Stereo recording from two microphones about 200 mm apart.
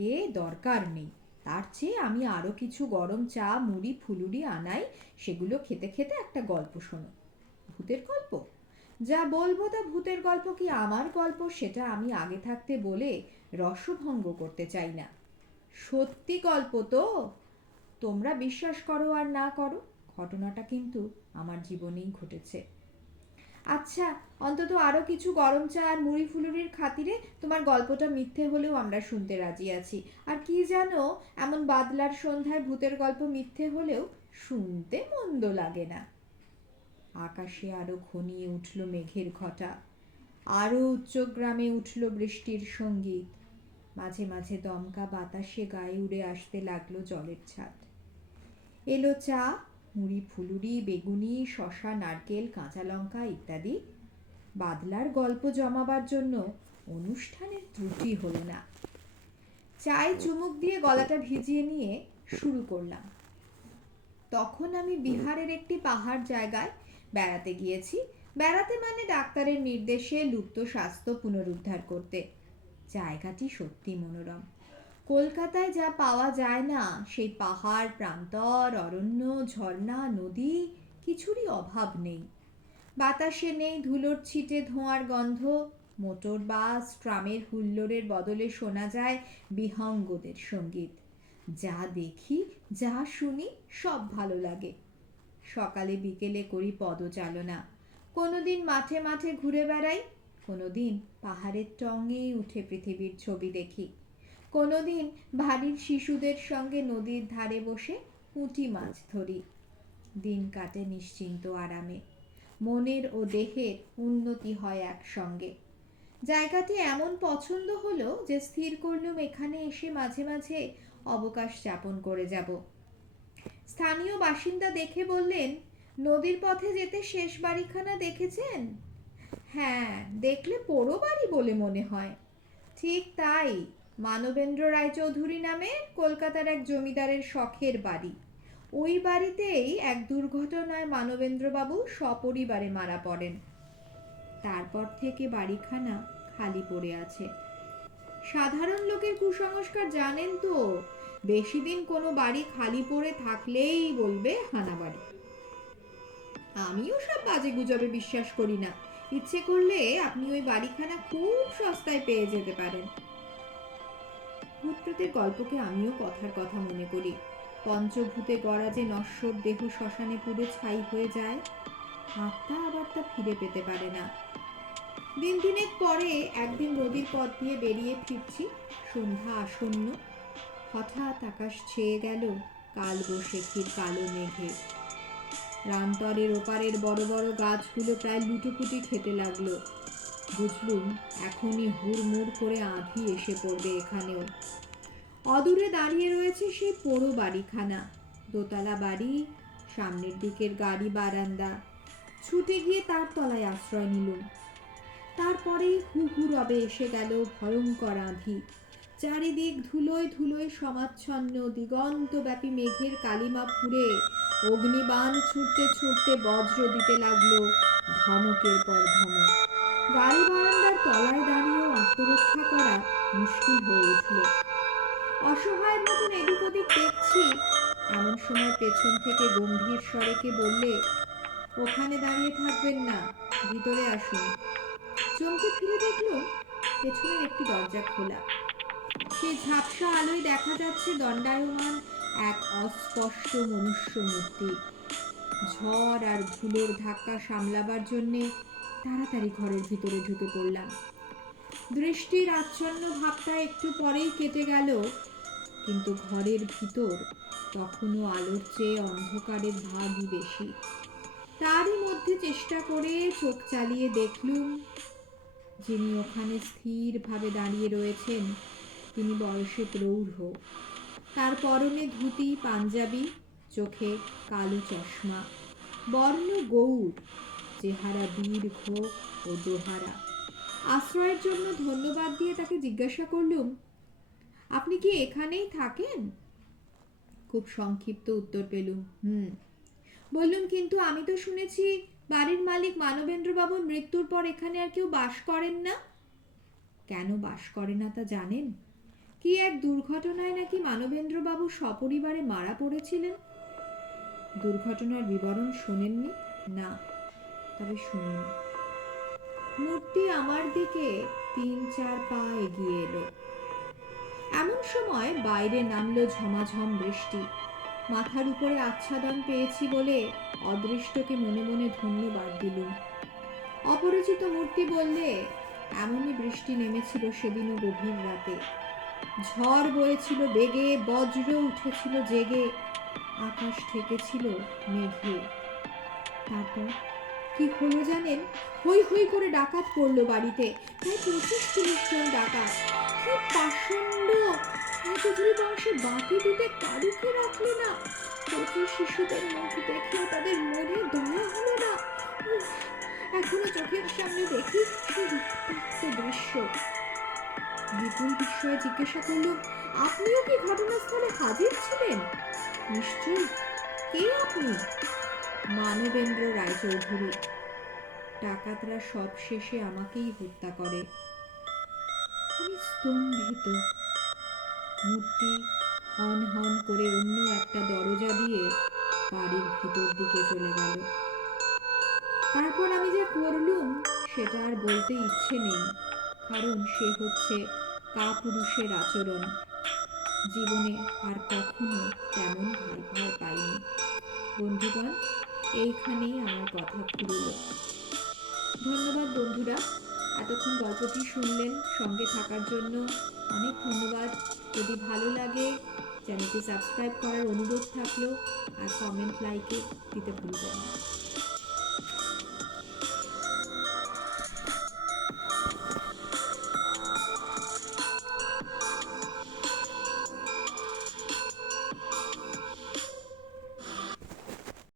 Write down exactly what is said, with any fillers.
এ দরকার নেই, তার চেয়ে আমি আরো কিছু গরম চা মুড়ি ফুলুরি আনাই, সেগুলো খেতে খেতে একটা গল্প শোনো। ভূতের গল্প? যা বলবো তা ভূতের গল্প কি আমার গল্প সেটা আমি আগে থাকতে বলে রসভঙ্গ করতে চাই না। সত্যি গল্প তো, তোমরা বিশ্বাস করো আর না করো, ঘটনাটা কিন্তু আমার জীবনেই ঘটেছে। আচ্ছা, অন্তত আরো কিছু গরম চা আর মুড়ি ফুলুরির খাতিরে তোমার গল্পটা মিথ্যে হলেও আমরা শুনতে রাজি আছি। আর কি জানো, এমন বাদলার সন্ধ্যায় ভূতের গল্প মিথ্যে হলেও শুনতে মন্দ লাগে না। আকাশে আরো ঘনিয়ে উঠল মেঘের ঘটা, আরো উচ্চগ্রামে উঠল বৃষ্টির সঙ্গীত। মাঝে মাঝে দমকা বাতাসে গায়ে উড়ে আসতে লাগলো জলের ছাদ। এলো চা, মুড়ি ফুলুরি, বেগুনি, শশা, নারকেল, কাঁচা লঙ্কা ইত্যাদি। বাদলার গল্প জমাবার জন্য অনুষ্ঠানের ত্রুটি হলো না। চায়ে চুমুক দিয়ে গলাটা ভিজিয়ে নিয়ে শুরু করলাম। তখন আমি বিহারের একটি পাহাড় জায়গায় বেড়াতে গিয়েছি। বেড়াতে মানে ডাক্তারের নির্দেশে লুপ্ত স্বাস্থ্য পুনরুদ্ধার করতে। জায়গাটি সত্যি মনোরম। কলকাতায় যা পাওয়া যায় না, সেই পাহাড়, প্রান্তর, অরণ্য, ঝর্ণা, নদী, কিছুরই অভাব নেই। বাতাসে নেই ধুলোর ছিটে ধোঁয়ার গন্ধ। মোটর বাস, ট্রামের হুল্লোড়ের বদলে শোনা যায় বিহঙ্গদের সঙ্গীত। যা দেখি, যা শুনি, সব ভালো লাগে। সকালে বিকেলে করি পদচালনা। কোনোদিন মাঠে মাঠে ঘুরে বেড়াই, কোনোদিন পাহাড়ের টঙে উঠে পৃথিবীর ছবি দেখি, কোনোদিন বাড়ির শিশুদের সঙ্গে নদীর ধারে বসে পুঁটি মাছ ধরি। দিন কাটে নিশ্চিন্ত আরামে, মনের ও দেহের উন্নতি হয় একসঙ্গে। জায়গাটি এমন পছন্দ হলো যে স্থির করলুম এখানে এসে মাঝে মাঝে অবকাশ যাপন করে যাব। স্থানীয় বাসিন্দা দেখে বললেন, নদীর পথে যেতে শেষ বাড়িখানা দেখেছেন? হ্যাঁ, দেখলে পোড়ো বাড়ি বলে মনে হয়। ঠিক তাই, মানবেন্দ্র রায়চৌধুরী নামে কলকাতার এক জমিদারের শখের বাড়ি। ওই বাড়িতেই এক দুর্ঘটনায় মানবেন্দ্রবাবু সপরিবারে মারা পড়েন। তারপর থেকে বাড়িখানা খালি পড়ে আছে। সাধারণ লোকের কুসংস্কার জানেন তো, বেশি দিন কোনো বাড়ি খালি পড়ে থাকলেই বলবে হানাবাড়ি। আমিও সব বাজে গুজবে বিশ্বাস করি না। ইচ্ছে করলে আপনি ওই বাড়িখানা খুব সস্তায় পেয়ে যেতে পারেন। ভূতপ্রেতের গল্পকে আমিও কথার কথা মনে করি। পঞ্চভূতে গড়া যে নশ্বর দেহ শ্মশানে পুড়ে ছাই হয়ে যায়, আত্মা আবার তা ফিরে পেতে পারে না। দিন দিনের পরে একদিন নদীর পথ দিয়ে বেরিয়ে ফিরছি, সন্ধ্যা আসন্ন। হঠাৎ আকাশ ছেয়ে গেল কাল বৈশাখীর কালো মেঘে। রান্তরের ওপারের বড় বড় গাছগুলো প্রায় লুটোপুটি খেতে লাগলো। বুঝলুম এখনই হুড়মুড় করে আঁধি এসে পড়বে এখানেও। অদূরে দাঁড়িয়ে রয়েছে সেই পোড়ো বাড়িখানা। দোতলা বাড়ি, সামনের দিকের গাড়ি বারান্দা। ছুটে গিয়ে তার তলায় আশ্রয় নিলুম। তারপরেই হু হু রবে এসে গেল ভয়ঙ্কর আঁধি। চারিদিক ধুলোয় ধুলোয় সমাচ্ছন্ন, দিগন্তব্যাপী মেঘের কালিমা ফুঁড়ে অগ্নিবাণ ছুটতে ছুটতে বজ্র দিতে লাগলো, ধমকের পর ধমক। গাড়ি বারান্দার তলায় দাঁড়িয়েও আত্মরক্ষা করা মুশকিল হয়ে উঠল। অসহায়ের মতন এদিক ওদিক দেখছি, এমন সময় পেছন থেকে গম্ভীর স্বরে কে বললে, ওখানে দাঁড়িয়ে থাকবেন না, ভিতরে আসুন। চমকে ফিরে দেখলো পেছনের একটি দরজা খোলা। সে ঝাপসা আলোয় দেখা যাচ্ছে দণ্ডায়মান এক অস্পষ্ট মনুষ্য মূর্তি। ঝড় আর ধুলোর ধাক্কা সামলাবার জন্যে তাড়াতাড়ি ঘরের ভিতরে ঢুকে পড়লাম। দৃষ্টির আচ্ছন্ন ভাবটা একটু পরেই কেটে গেল, কিন্তু ঘরের ভিতর তখনও আলোর চেয়ে অন্ধকারের ভাগই বেশি। তারই মধ্যে চেষ্টা করে চোখ চালিয়ে দেখলুম যিনি ওখানে স্থিরভাবে দাঁড়িয়ে রয়েছেন তিনি বয়সে প্রৌঢ়। তার পরনে ধুতি পাঞ্জাবি, চোখে কালো চশমা, বর্ণ গৌর, চেহারা দীর্ঘ ও দোহারা। আশ্রয়ের জন্য ধন্যবাদ দিয়ে তাকে জিজ্ঞাসা করলুম, আপনি কি এখানেই থাকেন? খুব সংক্ষিপ্ত উত্তর পেলুম, হুম। বললুম, কিন্তু আমি তো শুনেছি বাড়ির মালিক মানবেন্দ্রবাবুর মৃত্যুর পর এখানে আর কেউ বাস করেন না। কেন বাস করে না তা জানেন? কি এক দুর্ঘটনায় নাকি মানবেন্দ্রবাবু সপরিবারে মারা পড়েছিলেন। দুর্ঘটনার বিবরণ শোনেননি? না। তবে শুনুন। মূর্তি আমার দিকে তিন চার পা এগিয়ে এলো। এমন সময় বাইরে নামলো ঝমাঝম বৃষ্টি। মাথার উপরে আচ্ছাদন পেয়েছি বলে অদৃষ্টকে মনে মনে ধন্যবাদ দিলুম। অপরিচিত মূর্তি বললে, এমনই বৃষ্টি নেমেছিল সেদিনও গভীর রাতে। ঝড় বয়েছিল বেগে, বজ্র উঠেছিল জেগে, আকাশ ঠেকেছিল মেঘে। তারপর কি হলো জানেন? হই হই করে ডাকাত পড়লো বাড়িতে, প্রায় পঁচিশ তিরিশ জন ডাকাত। কি পাষণ্ড! চৌধুরী বংশের বাকি দিতে কারুকে রাখলো না। পঁচিশ শিশুদের মুখ দেখেও তাদের মনে দয়া হলো না। এখনো চোখের সামনে দেখি সেই রক্তাক্ত দৃশ্য। বিপুল বিস্ময়ে জিজ্ঞাসা করল, আপনিও কি ঘটনাস্থলে হাজির ছিলেন? নিশ্চয়ই। কে আপনি? মানবেন্দ্র রায়চৌধুরী। ডাকাতরা সব শেষে আমাকেই হত্যা করে। আমি স্তম্ভিত। মূর্তি হন হন করে অন্য একটা দরজা দিয়ে বাড়ির ভিতর দিকে চলে গেল। তারপর আমি যা করলুম সেটা আর বলতে ইচ্ছে নেই, কারণ সে হচ্ছে কাপুরুষের আচরণ। জীবনে আর কখনো তেমন ভয় ভয় পাইনি। বন্ধুগণ, এইখানেই আমার কথা ফুরল। ধন্যবাদ বন্ধুরা, এতক্ষণ গল্পটি শুনলেন। সঙ্গে থাকার জন্য অনেক ধন্যবাদ। যদি ভালো লাগে চ্যানেলটি সাবস্ক্রাইব করার অনুরোধ থাকলো, আর কমেন্ট লাইকে দিতে ভুলবেন না।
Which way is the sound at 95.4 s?
50° right (ahead or behind).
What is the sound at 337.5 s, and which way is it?
Speech, 40° right (ahead or behind).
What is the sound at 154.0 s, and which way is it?
A woman's voice, 35° right (ahead or behind).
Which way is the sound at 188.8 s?
30° right (ahead or behind).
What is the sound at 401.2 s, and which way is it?
Speech, 25° right (ahead or behind).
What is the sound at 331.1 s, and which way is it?
Speech, 30° right (ahead or behind).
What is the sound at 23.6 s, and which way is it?
A woman's voice, 55° right (ahead or behind).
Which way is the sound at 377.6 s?
30° right (ahead or behind).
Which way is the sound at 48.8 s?
55° right (ahead or behind).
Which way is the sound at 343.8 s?
10° left (ahead or behind).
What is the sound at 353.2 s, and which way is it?
Music, 10° left (ahead or behind).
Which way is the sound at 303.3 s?
25° right (ahead or behind).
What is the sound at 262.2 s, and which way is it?
Speech, 45° right (ahead or behind).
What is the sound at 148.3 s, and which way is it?
A woman's voice, 50° right (ahead or behind).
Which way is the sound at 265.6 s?
30° right (ahead or behind).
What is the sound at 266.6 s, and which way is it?
Speech, 45° right (ahead or behind).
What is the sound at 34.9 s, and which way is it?
A woman's voice, 55° right (ahead or behind).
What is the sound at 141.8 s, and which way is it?
A woman's voice, 50° right (ahead or behind).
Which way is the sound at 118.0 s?
50° right (ahead or behind).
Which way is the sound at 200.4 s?
50° right (ahead or behind).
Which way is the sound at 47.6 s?
50° right (ahead or behind).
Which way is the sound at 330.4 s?
45° right (ahead or behind).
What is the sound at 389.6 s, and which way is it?
Music, 25° right (ahead or behind).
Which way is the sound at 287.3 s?
50° right (ahead or behind).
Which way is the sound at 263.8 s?
30° right (ahead or behind).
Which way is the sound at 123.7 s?
50° right (ahead or behind).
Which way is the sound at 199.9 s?
30° right (ahead or behind).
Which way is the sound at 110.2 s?
50° right (ahead or behind).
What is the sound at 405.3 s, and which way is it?
Music, 25° right (ahead or behind).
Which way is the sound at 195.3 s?
45° right (ahead or behind).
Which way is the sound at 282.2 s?
45° right (ahead or behind).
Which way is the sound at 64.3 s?
50° right (ahead or behind).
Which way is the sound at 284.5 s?
45° right (ahead or behind).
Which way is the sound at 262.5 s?
30° right (ahead or behind).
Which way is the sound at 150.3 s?
35° right (ahead or behind).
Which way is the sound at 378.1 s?
30° right (ahead or behind).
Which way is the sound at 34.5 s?
75° right (ahead or behind).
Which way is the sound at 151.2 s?
50° right (ahead or behind).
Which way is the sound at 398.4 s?
25° right (ahead or behind).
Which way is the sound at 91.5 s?
50° right (ahead or behind).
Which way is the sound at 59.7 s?
50° right (ahead or behind).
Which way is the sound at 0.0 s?
55° right (ahead or behind).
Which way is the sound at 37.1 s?
50° right (ahead or behind).